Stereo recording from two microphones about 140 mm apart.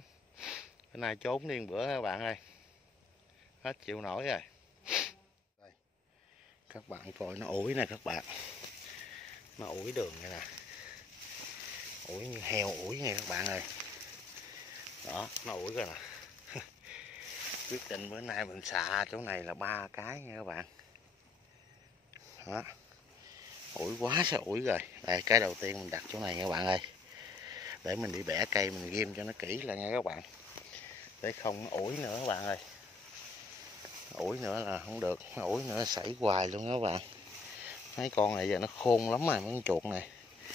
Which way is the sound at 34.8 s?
5° right (ahead or behind).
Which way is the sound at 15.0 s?
5° left (ahead or behind).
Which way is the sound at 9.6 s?
20° left (ahead or behind).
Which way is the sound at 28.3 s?
25° right (ahead or behind).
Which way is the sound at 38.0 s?
10° left (ahead or behind).